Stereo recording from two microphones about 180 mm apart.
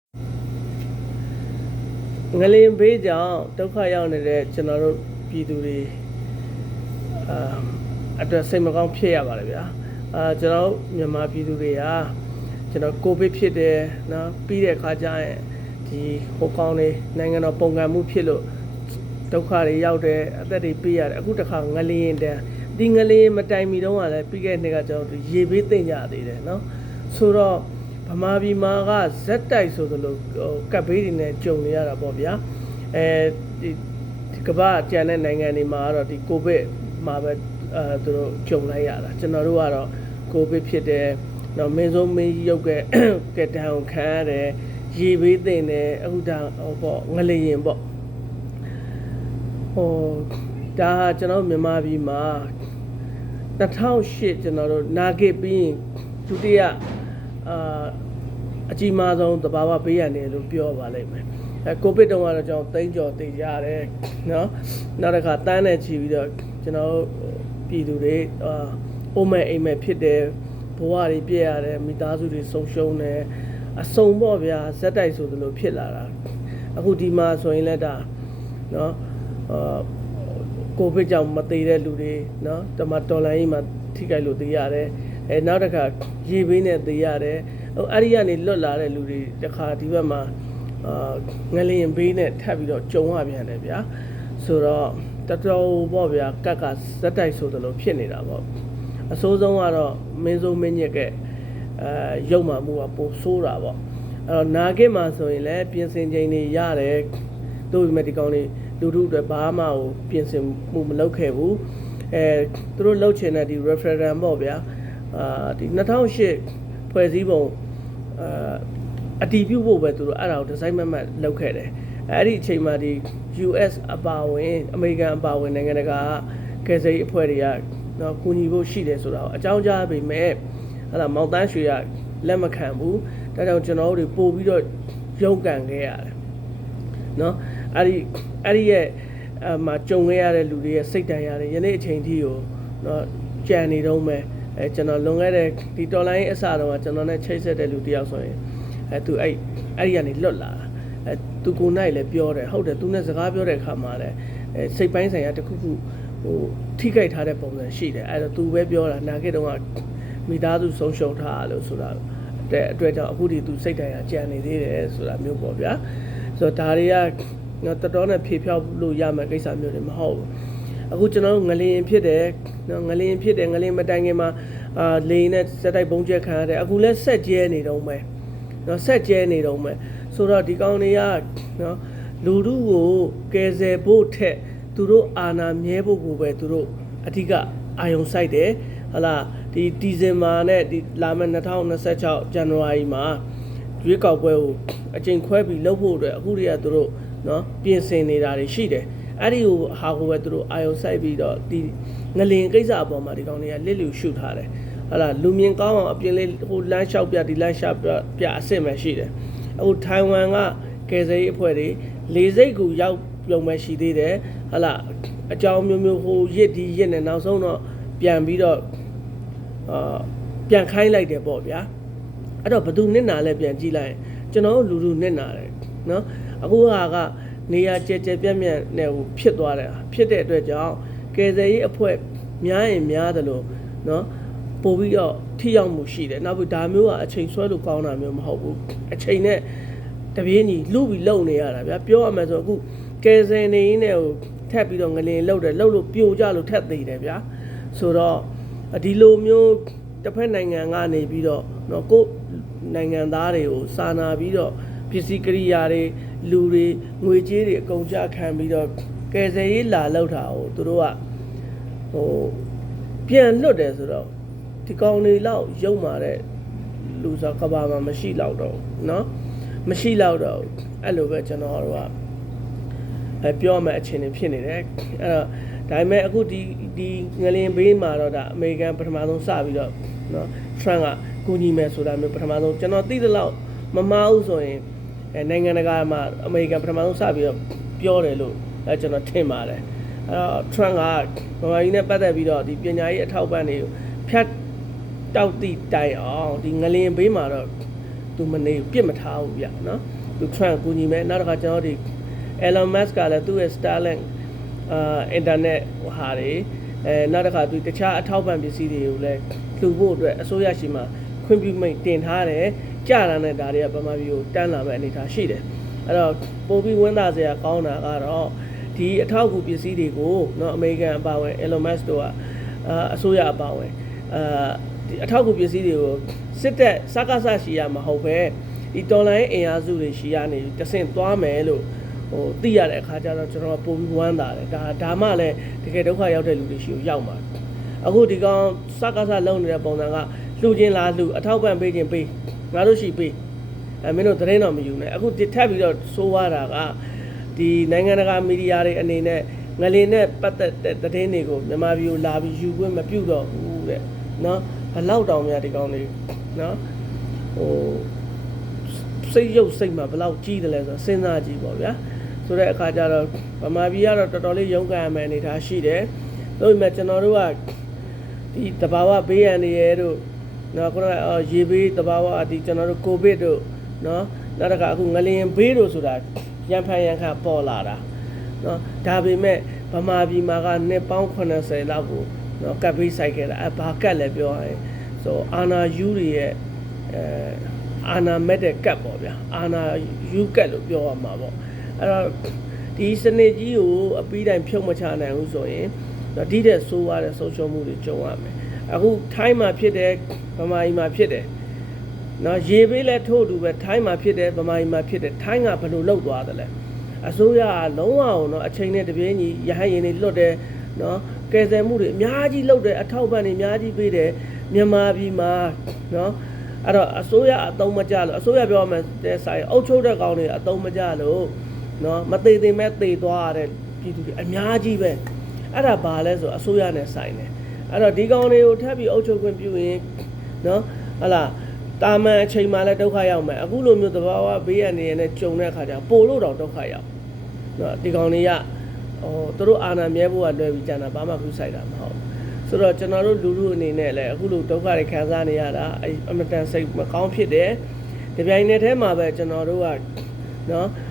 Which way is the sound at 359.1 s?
5° left (ahead or behind).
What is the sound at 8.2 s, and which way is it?
Speech, 5° left (ahead or behind).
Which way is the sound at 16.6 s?
5° left (ahead or behind).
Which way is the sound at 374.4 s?
5° left (ahead or behind).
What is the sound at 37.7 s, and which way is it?
Speech, 5° left (ahead or behind).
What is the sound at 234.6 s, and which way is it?
Speech, 5° left (ahead or behind).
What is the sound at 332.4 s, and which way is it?
Speech, 5° left (ahead or behind).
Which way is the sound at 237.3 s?
5° left (ahead or behind).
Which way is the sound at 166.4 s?
5° left (ahead or behind).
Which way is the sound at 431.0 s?
5° left (ahead or behind).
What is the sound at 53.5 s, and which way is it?
Speech, 5° left (ahead or behind).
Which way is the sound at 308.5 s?
5° left (ahead or behind).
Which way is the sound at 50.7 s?
5° left (ahead or behind).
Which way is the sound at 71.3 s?
5° left (ahead or behind).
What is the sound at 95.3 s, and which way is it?
Speech, 10° left (ahead or behind).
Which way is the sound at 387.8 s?
5° left (ahead or behind).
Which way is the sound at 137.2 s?
5° left (ahead or behind).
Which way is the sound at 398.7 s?
5° left (ahead or behind).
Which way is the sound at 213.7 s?
5° left (ahead or behind).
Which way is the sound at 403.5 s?
5° left (ahead or behind).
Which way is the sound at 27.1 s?
5° left (ahead or behind).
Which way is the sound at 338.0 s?
5° left (ahead or behind).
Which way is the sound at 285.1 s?
5° left (ahead or behind).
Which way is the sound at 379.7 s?
5° left (ahead or behind).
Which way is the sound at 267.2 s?
5° left (ahead or behind).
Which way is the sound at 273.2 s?
5° left (ahead or behind).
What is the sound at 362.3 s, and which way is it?
Speech, 5° left (ahead or behind).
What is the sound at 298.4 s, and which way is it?
Speech, 5° left (ahead or behind).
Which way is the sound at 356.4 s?
5° left (ahead or behind).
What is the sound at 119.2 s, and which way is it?
Speech, 5° left (ahead or behind).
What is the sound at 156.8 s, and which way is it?
Speech, 5° left (ahead or behind).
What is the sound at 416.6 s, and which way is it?
A man's voice, 5° left (ahead or behind).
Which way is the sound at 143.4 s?
10° left (ahead or behind).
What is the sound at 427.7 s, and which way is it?
Speech, 5° left (ahead or behind).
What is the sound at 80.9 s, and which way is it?
Speech, 5° left (ahead or behind).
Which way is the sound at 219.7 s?
5° left (ahead or behind).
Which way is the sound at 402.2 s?
5° left (ahead or behind).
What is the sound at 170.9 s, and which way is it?
Speech, 5° left (ahead or behind).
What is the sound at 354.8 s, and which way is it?
Speech, 5° left (ahead or behind).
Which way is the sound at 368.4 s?
5° left (ahead or behind).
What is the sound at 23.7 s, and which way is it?
Speech, 5° left (ahead or behind).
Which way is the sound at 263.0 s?
5° left (ahead or behind).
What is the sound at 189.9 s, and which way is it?
Speech, 5° left (ahead or behind).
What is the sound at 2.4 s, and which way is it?
Speech, 5° left (ahead or behind).